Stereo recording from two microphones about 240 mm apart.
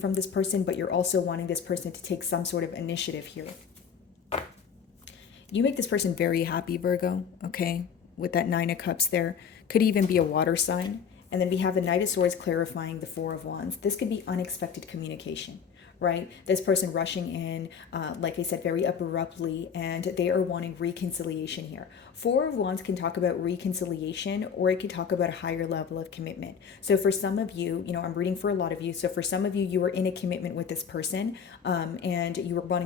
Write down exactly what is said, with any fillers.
from this person, but you're also wanting this person to take some sort of initiative here. You make this person very happy, Virgo, okay? With that Nine of Cups there. Could even be a water sign. And then we have the Knight of Swords clarifying the Four of Wands. This could be unexpected communication, right? This person rushing in, uh, like I said, very abruptly, and they are wanting reconciliation here. Four of Wands can talk about reconciliation, or it could talk about a higher level of commitment. So for some of you, you know, I'm reading for a lot of you. So for some of you, you were in a commitment with this person, um, and you were wanting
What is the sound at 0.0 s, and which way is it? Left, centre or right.
Speech, left.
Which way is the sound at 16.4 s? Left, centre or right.
Left.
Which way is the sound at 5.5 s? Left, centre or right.
Left.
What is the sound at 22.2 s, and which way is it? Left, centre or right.
Speech, left.